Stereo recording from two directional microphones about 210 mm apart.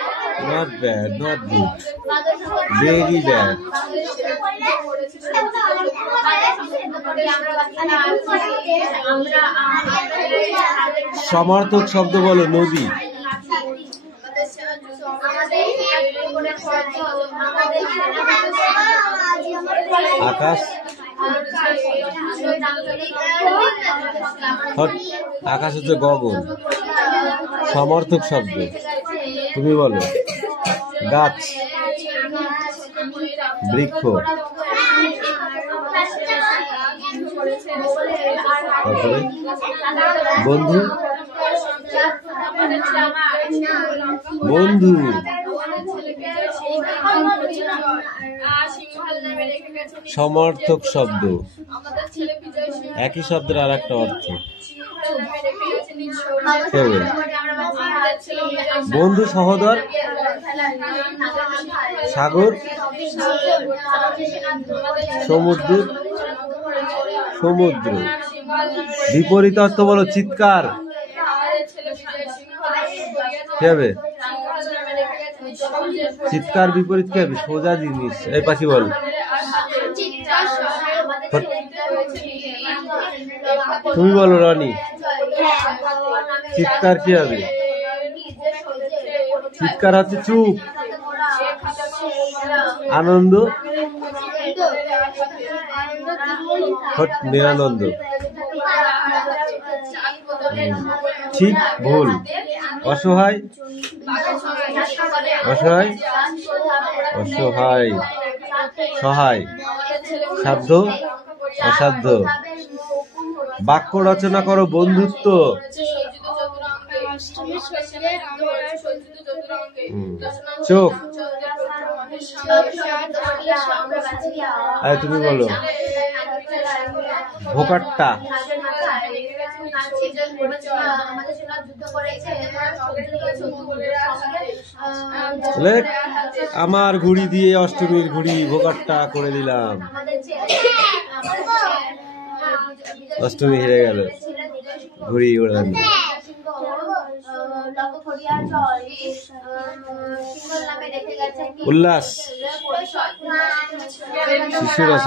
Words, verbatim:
Not bad, not good. Very bad. সমার্থক শব্দ বলো নদী। আকাশ আকাশ হচ্ছে গগন। সমর্থক শব্দ তুমি বলো। গাছ বৃক্ষ। তারপরে বন্ধু বন্ধু সমর্থক শব্দ একই শব্দের আর একটা অর্থ। বন্ধু সহোদর সাগর সমুদ্র সমুদ্র। বিপরীত অর্থ বলো। চিৎকার কি হবে? চিৎকার বিপরীত কি হবে? সোজা জিনিস। এই পাশে বল। তুমি বলো রানী। চিৎকার কি হবে? চিৎকার হচ্ছে চুপ। আনন্দ নিরানন্দ। ঠিক ভুল। অসহায় অসহায় অসহায় সহায়। সাধ্য অসাধ্য। বাক্য রচনা করো। বন্ধুত্ব চোখ। তুমি বলো। ভোকাট্টা আমার ঘুড়ি দিয়ে অষ্টমীর ঘুড়ি ভোকাট্টা করে দিলাম। অষ্টমী হেরে গেল। ঘুড়ি ওড়ান। উল্লাস শিশুরা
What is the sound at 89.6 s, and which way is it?
A woman's voice, 5° left (ahead or behind).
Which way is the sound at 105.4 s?
5° left (ahead or behind).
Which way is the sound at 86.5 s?
10° left (ahead or behind).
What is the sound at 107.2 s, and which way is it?
A woman's voice, 5° left (ahead or behind).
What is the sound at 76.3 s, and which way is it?
A man's voice, centre (ahead or behind).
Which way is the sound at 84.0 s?
5° left (ahead or behind).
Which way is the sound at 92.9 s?
5° left (ahead or behind).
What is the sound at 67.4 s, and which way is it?
Speech, 20° left (ahead or behind).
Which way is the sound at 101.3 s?
10° left (ahead or behind).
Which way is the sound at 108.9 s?
5° left (ahead or behind).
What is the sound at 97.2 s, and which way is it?
A woman's voice, 15° left (ahead or behind).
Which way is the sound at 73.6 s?
Centre (ahead or behind).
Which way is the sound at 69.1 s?
5° left (ahead or behind).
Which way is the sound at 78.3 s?
5° left (ahead or behind).